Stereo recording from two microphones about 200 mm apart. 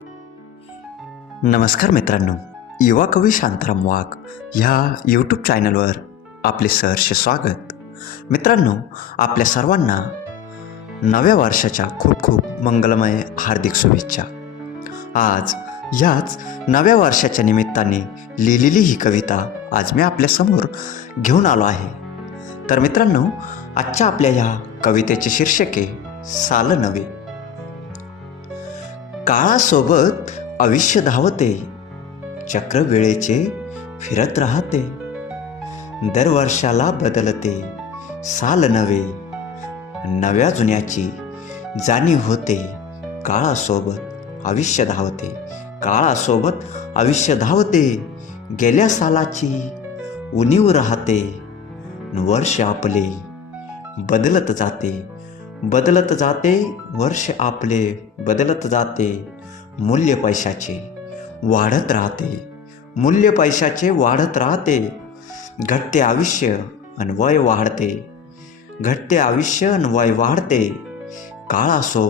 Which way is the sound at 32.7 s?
35° left (ahead or behind).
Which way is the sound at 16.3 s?
40° left (ahead or behind).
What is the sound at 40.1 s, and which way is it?
Speech, 35° left (ahead or behind).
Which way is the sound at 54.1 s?
40° left (ahead or behind).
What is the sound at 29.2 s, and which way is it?
Speech, 40° left (ahead or behind).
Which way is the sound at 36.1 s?
35° left (ahead or behind).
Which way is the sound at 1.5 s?
45° left (ahead or behind).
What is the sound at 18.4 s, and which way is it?
Speech, 40° left (ahead or behind).